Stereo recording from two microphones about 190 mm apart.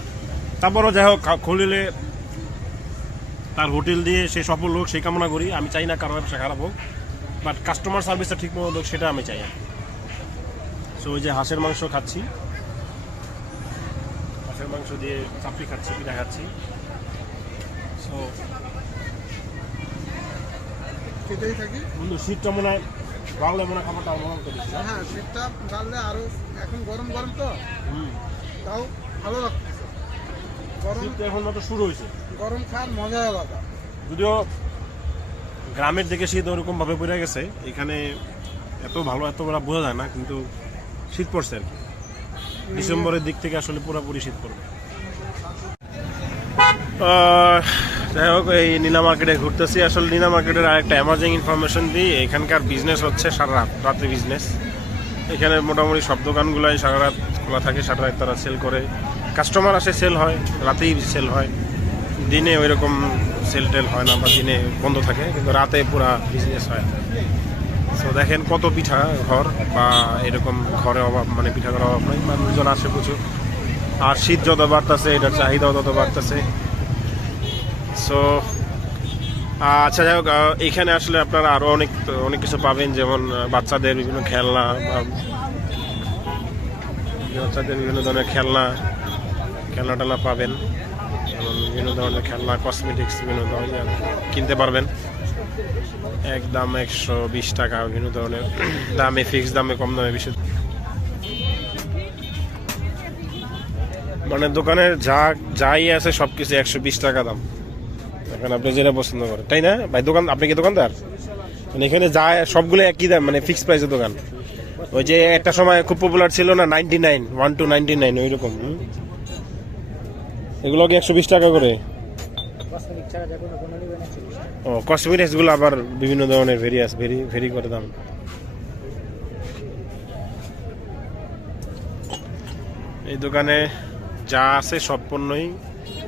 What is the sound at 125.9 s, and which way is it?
A man's voice, 25° right (ahead or behind).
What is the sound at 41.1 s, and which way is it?
A man's voice, 5° right (ahead or behind).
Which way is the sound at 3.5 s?
Centre (ahead or behind).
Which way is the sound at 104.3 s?
10° right (ahead or behind).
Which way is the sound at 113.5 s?
20° right (ahead or behind).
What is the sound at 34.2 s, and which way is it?
Speech, 5° left (ahead or behind).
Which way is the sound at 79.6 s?
Centre (ahead or behind).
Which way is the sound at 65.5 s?
5° left (ahead or behind).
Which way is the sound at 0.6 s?
15° right (ahead or behind).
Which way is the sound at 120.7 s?
30° right (ahead or behind).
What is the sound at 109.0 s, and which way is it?
Speech, 10° right (ahead or behind).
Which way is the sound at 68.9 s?
10° left (ahead or behind).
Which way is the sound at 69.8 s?
Centre (ahead or behind).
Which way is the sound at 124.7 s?
10° right (ahead or behind).